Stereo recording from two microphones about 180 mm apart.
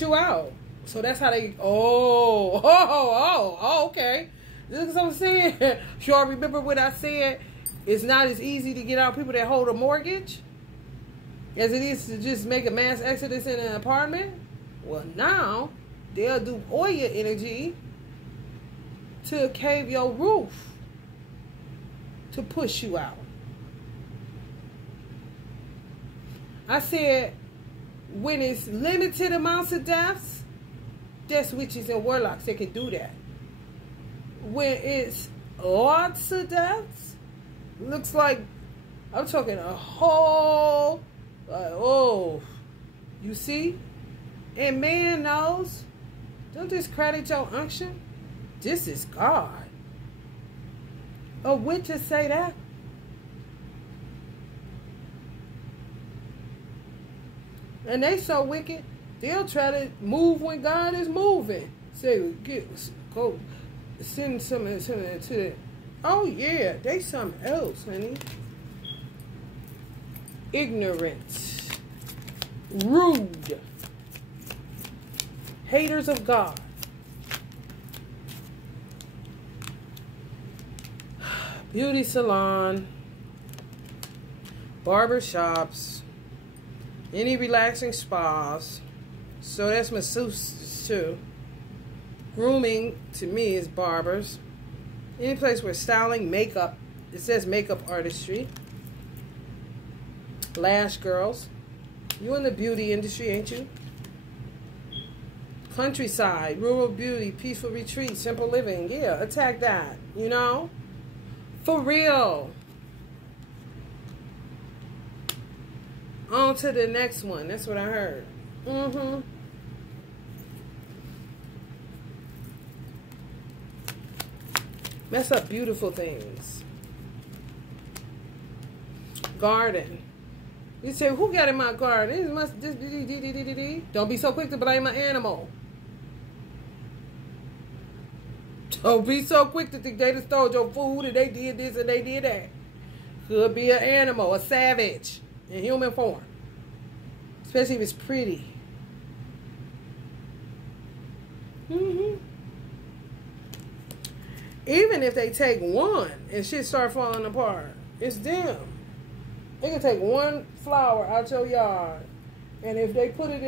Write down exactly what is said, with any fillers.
you out. So that's how they, oh, oh, oh, oh, okay. This is what I'm saying. Sure, remember what I said? It's not as easy to get out people that hold a mortgage as it is to just make a mass exodus in an apartment. Well, now they'll do Oya energy to cave your roof to push you out. I said, when it's limited amounts of deaths, that's witches and warlocks that can do that. When it's lots of deaths, looks like, I'm talking a whole, like, oh, you see? And man knows, don't discredit your unction. This is God. A witch just say that. And they so wicked, they'll try to move when God is moving. Say, get, go, send something, something to it. Oh yeah, they something else, honey. Ignorant, rude, haters of God. Beauty salon, barber shops, any relaxing spas. So that's masseuse too. Grooming to me is barbers. Any place where styling, makeup, it says makeup artistry. Lash girls. You in the beauty industry, ain't you? Countryside, rural beauty, peaceful retreat, simple living. Yeah, attack that, you know? For real. On to the next one. That's what I heard. Mm-hmm. Mess up beautiful things. Garden. You say, who got in my garden? This must this don't be so quick to blame an animal. Don't be so quick to think they just stole your food and they did this and they did that. Could be an animal, a savage in human form. Especially if it's pretty. Mm-hmm. Even if they take one and shit start falling apart, it's them. They can take one flower out your yard, and if they put it in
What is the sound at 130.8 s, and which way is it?
A woman's voice, 30° left (ahead or behind).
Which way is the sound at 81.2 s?
25° left (ahead or behind).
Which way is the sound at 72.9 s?
25° left (ahead or behind).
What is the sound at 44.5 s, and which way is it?
Speech, 25° left (ahead or behind).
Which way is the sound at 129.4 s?
25° left (ahead or behind).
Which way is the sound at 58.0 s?
25° left (ahead or behind).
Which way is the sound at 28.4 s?
30° left (ahead or behind).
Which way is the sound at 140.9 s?
25° left (ahead or behind).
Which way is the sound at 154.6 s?
20° left (ahead or behind).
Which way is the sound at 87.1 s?
20° left (ahead or behind).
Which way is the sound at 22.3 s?
25° left (ahead or behind).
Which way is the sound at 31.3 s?
25° left (ahead or behind).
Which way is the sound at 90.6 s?
25° left (ahead or behind).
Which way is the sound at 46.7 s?
25° left (ahead or behind).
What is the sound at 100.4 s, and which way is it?
A woman's voice, 25° left (ahead or behind).